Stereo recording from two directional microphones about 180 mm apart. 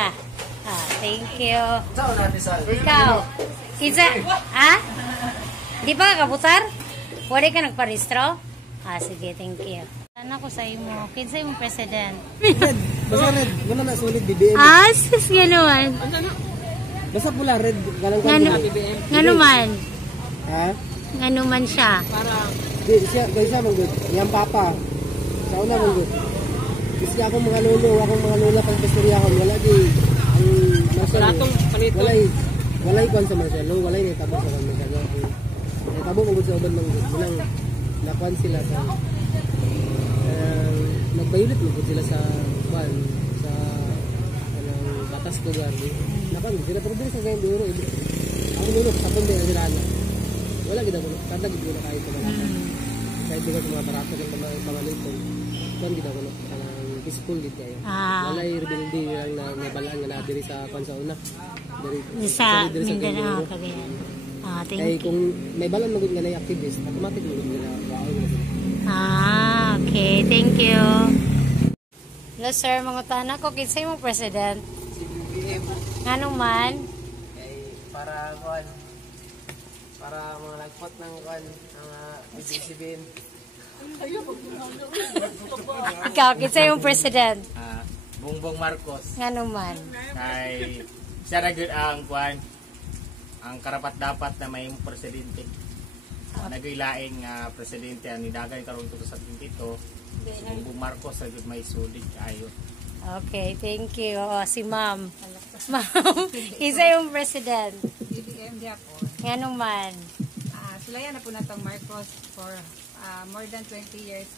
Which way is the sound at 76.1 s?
5° left (ahead or behind).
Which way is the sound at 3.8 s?
5° left (ahead or behind).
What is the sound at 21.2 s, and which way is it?
A woman's voice, 20° left (ahead or behind).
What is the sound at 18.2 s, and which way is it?
A woman's voice, 20° left (ahead or behind).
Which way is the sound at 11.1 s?
25° right (ahead or behind).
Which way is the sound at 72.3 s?
Centre (ahead or behind).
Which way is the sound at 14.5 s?
10° left (ahead or behind).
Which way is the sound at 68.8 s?
25° left (ahead or behind).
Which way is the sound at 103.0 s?
5° left (ahead or behind).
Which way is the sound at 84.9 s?
10° left (ahead or behind).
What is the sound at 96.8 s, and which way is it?
A woman's voice, centre (ahead or behind).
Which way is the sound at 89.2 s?
10° left (ahead or behind).